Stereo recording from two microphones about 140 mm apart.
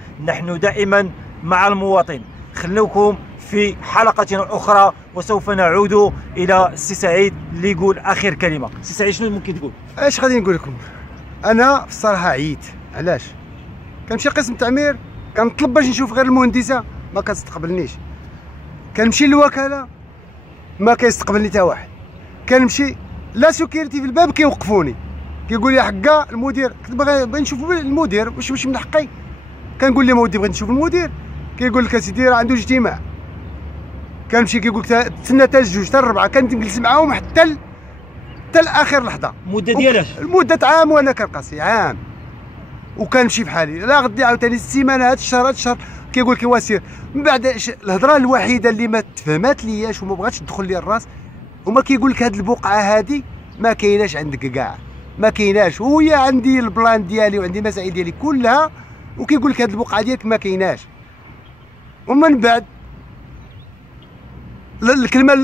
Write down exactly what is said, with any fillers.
نحن دائما مع المواطن. خلوكم في حلقة أخرى وسوف نعود إلى سي سعيد اللي يقول آخر كلمة. سي سعيد شنو ممكن تقول؟ اش غادي نقول لكم؟ أنا في الصراحة عييت. علاش؟ كنمشي قسم التعمير كنطلب باش نشوف غير المهندسة ما كتستقبلنيش. كنمشي للوكالة ما كيستقبلني حتى واحد. كنمشي لا سكيورتي في الباب كيوقفوني كيقول لي حكا المدير بغي نشوف المدير واش واش من حقي. كنقول لهم ودي بغيت نشوف المدير كيقول لك اسيدي راه عنده اجتماع. كنمشي كيقول لك تسنى حتى الجوج حتى الربعه كنجلس معاهم حتى ل... حتى لاخر لحظه. المده ديالاش؟ المده عام وانا كنقاسي عام وكنمشي بحالي. لا غدي عاوتاني السيمانه هاد الشهر هاد الشهر كيقول لك واسير. من بعد الهضره الوحيده اللي ما تفهمات لياش وما بغاتش تدخل لي الراس هما كيقول لك هاد البقعه هادي ما كايناش عندك كاع ما كايناش. وهي عندي البلان ديالي وعندي المسائل ديالي كلها وكيقول لك هاد البقعه ديالك ما كايناش. ومن بعد الكلمه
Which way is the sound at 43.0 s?
15° left (ahead or behind).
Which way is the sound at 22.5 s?
15° left (ahead or behind).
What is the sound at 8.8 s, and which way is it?
Speech, 35° left (ahead or behind).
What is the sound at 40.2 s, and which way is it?
A man's voice, 15° left (ahead or behind).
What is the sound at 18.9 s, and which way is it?
A man's voice, 15° left (ahead or behind).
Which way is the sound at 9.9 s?
15° left (ahead or behind).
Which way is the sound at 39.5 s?
80° left.